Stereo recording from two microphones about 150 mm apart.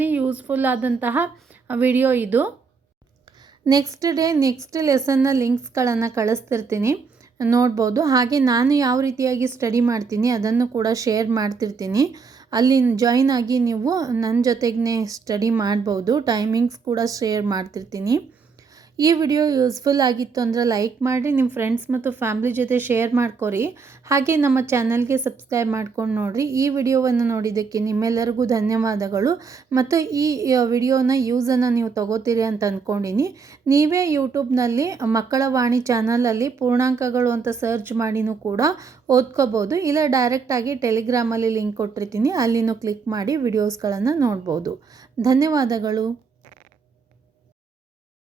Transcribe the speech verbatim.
Useful ಆದಂತಹ video ಇದು. Next day next ಲೆಸನ್ನ ಲಿಂಕ್ಸ್ಗಳನ್ನು ಕಳಿಸ್ತಿರ್ತೀನಿ, ನೋಡ್ಬೋದು. ಹಾಗೆ ನಾನು ಯಾವ ರೀತಿಯಾಗಿ ಸ್ಟಡಿ ಮಾಡ್ತೀನಿ ಅದನ್ನು ಕೂಡ ಶೇರ್ ಮಾಡ್ತಿರ್ತೀನಿ. ಅಲ್ಲಿ ಜಾಯಿನ್ ಆಗಿ ನೀವು ನನ್ನ ಜೊತೆಗೇ ಸ್ಟಡಿ ಮಾಡ್ಬೋದು. ಟೈಮಿಂಗ್ಸ್ ಕೂಡ ಶೇರ್ ಮಾಡ್ತಿರ್ತೀನಿ. ಈ ವಿಡಿಯೋ ಯೂಸ್ಫುಲ್ ಆಗಿತ್ತು ಅಂದರೆ ಲೈಕ್ ಮಾಡಿ, ನಿಮ್ಮ ಫ್ರೆಂಡ್ಸ್ ಮತ್ತು ಫ್ಯಾಮಿಲಿ ಜೊತೆ ಶೇರ್ ಮಾಡ್ಕೊರಿ. ಹಾಗೆ ನಮ್ಮ ಚಾನಲ್ಗೆ ಸಬ್ಸ್ಕ್ರೈಬ್ ಮಾಡ್ಕೊಂಡು ನೋಡಿರಿ. ಈ ವಿಡಿಯೋವನ್ನು ನೋಡಿದ್ದಕ್ಕೆ ನಿಮ್ಮೆಲ್ಲರಿಗೂ ಧನ್ಯವಾದಗಳು. ಮತ್ತು ಈ ವಿಡಿಯೋನ ಯೂಸನ್ನು ನೀವು ತಗೋತೀರಿ ಅಂತ ಅಂದ್ಕೊಂಡಿನಿ. ನೀವೇ ಯೂಟ್ಯೂಬ್ನಲ್ಲಿ ಮಕ್ಕಳ ವಾಣಿ ಚಾನಲಲ್ಲಿ ಪೂರ್ಣಾಂಕಗಳು ಅಂತ ಸರ್ಚ್ ಮಾಡಿನೂ ಕೂಡ ಓದ್ಕೋಬೋದು. ಇಲ್ಲ ಡೈರೆಕ್ಟಾಗಿ ಟೆಲಿಗ್ರಾಮಲ್ಲಿ ಲಿಂಕ್ ಕೊಟ್ಟಿರ್ತೀನಿ, ಅಲ್ಲಿನೂ ಕ್ಲಿಕ್ ಮಾಡಿ ವಿಡಿಯೋಸ್ಗಳನ್ನು ನೋಡ್ಬೋದು. ಧನ್ಯವಾದಗಳು.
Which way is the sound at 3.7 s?
25° right (ahead or behind).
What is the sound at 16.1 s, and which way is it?
A woman's voice, 25° right (ahead or behind).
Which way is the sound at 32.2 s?
20° right (ahead or behind).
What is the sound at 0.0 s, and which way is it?
A woman's voice, 10° right (ahead or behind).